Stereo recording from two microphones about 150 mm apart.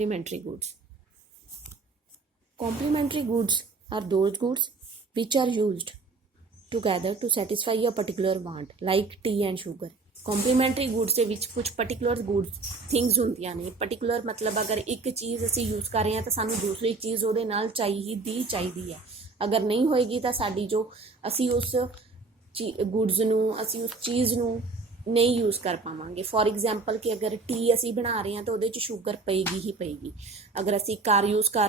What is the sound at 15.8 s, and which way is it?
A woman's voice, 45° right (ahead or behind).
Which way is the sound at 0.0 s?
50° right (ahead or behind).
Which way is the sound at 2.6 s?
35° right (ahead or behind).